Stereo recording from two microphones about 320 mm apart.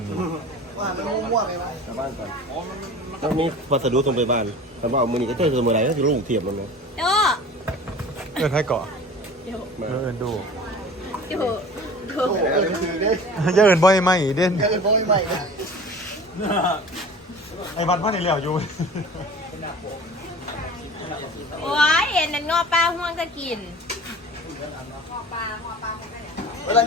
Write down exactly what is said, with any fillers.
ว่ามันมั่วไปไหมชาวบ้านก่อนต้องมีพัสดุส่งไปบ้านแต่ว่าเอามือนี้ก็เจอเสมอไรก็คือลูกเทียบมันนะโจ้เออไทยเกาะเออดูโจ้โจ้เออคือเด้เยอะเกินบ่อยไหมเด่นเยอะเกินบ่อยไหมไอ้บัตรพ่อในเหลี่ยวอยู่โอ้ยเห็นนั่นงอปลาห่วงจะกินงอปลางอปลาเวลา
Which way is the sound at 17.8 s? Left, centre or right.
Centre.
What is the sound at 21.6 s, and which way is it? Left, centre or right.
A woman's voice, centre.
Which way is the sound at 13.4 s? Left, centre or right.
Centre.